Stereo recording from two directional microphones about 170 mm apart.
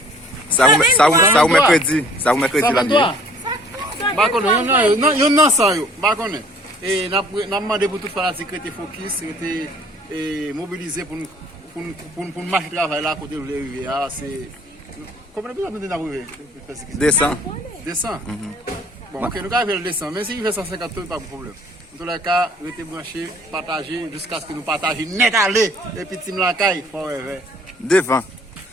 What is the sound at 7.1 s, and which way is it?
A man's voice, 30° right (ahead or behind).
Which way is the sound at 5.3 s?
30° right (ahead or behind).